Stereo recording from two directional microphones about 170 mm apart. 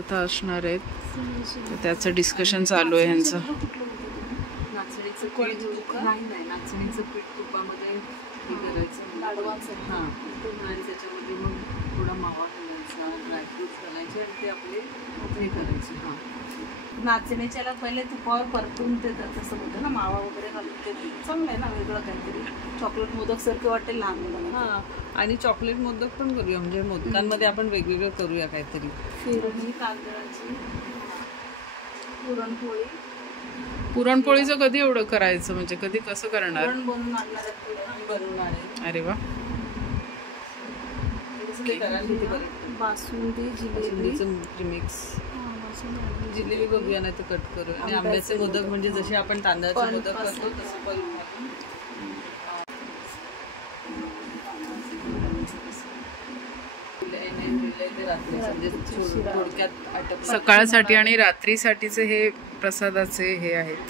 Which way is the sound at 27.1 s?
50° left (ahead or behind).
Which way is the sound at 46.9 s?
50° left (ahead or behind).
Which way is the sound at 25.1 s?
55° left (ahead or behind).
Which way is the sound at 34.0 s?
5° left (ahead or behind).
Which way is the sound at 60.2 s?
5° left (ahead or behind).